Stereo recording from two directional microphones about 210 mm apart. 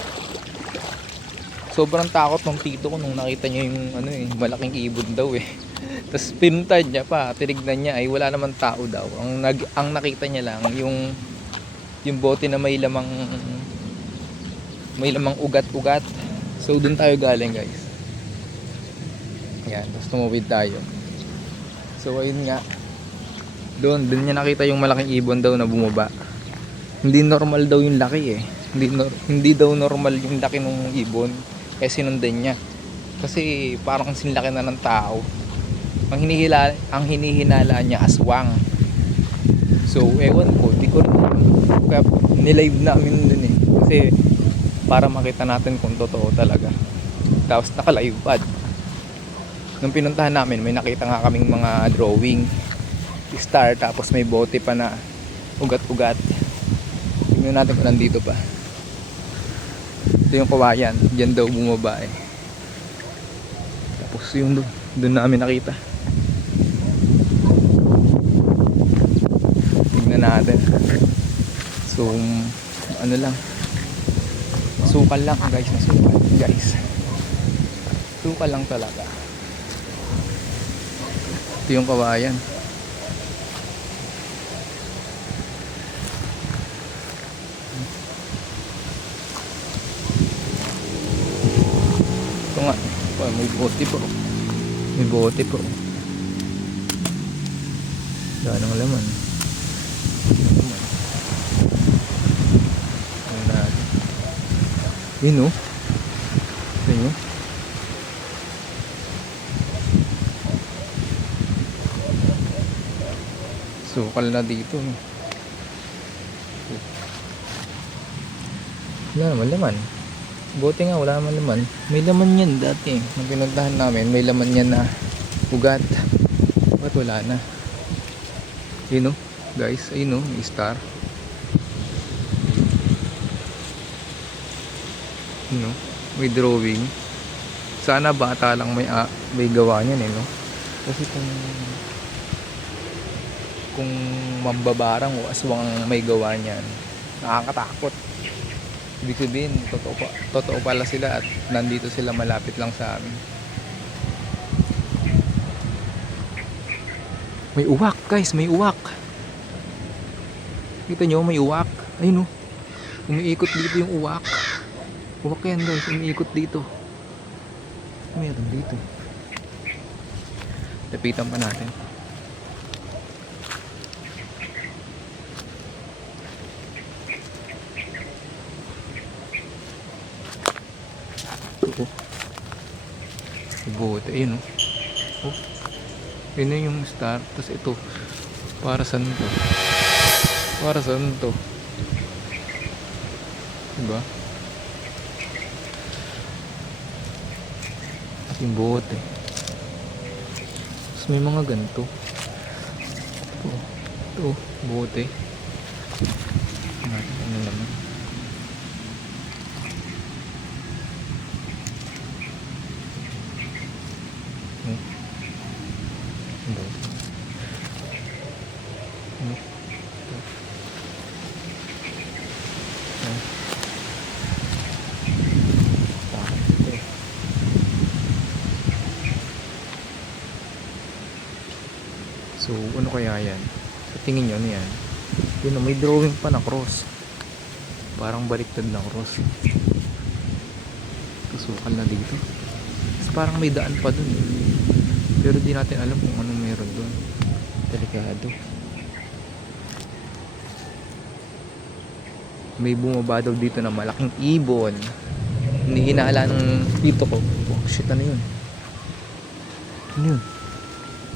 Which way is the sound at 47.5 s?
5° right (ahead or behind).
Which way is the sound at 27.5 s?
25° right (ahead or behind).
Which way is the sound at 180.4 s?
Centre (ahead or behind).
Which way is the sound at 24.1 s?
5° right (ahead or behind).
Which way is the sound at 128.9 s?
5° right (ahead or behind).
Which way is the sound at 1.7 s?
Centre (ahead or behind).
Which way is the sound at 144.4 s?
15° left (ahead or behind).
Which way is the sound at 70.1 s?
10° right (ahead or behind).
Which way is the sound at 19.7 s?
25° right (ahead or behind).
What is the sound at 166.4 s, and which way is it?
Speech, 5° right (ahead or behind).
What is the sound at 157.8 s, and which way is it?
Speech, centre (ahead or behind).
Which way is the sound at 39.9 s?
Centre (ahead or behind).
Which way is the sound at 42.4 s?
10° right (ahead or behind).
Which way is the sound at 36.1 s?
5° right (ahead or behind).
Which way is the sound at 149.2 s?
10° left (ahead or behind).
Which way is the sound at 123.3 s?
15° right (ahead or behind).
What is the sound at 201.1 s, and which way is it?
Speech, 20° right (ahead or behind).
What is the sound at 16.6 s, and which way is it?
Speech, 45° right (ahead or behind).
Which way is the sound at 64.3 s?
Centre (ahead or behind).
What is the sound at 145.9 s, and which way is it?
Speech, 5° right (ahead or behind).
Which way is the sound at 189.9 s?
Centre (ahead or behind).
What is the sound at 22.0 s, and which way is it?
Speech, 15° right (ahead or behind).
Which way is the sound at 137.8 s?
Centre (ahead or behind).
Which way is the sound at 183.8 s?
5° right (ahead or behind).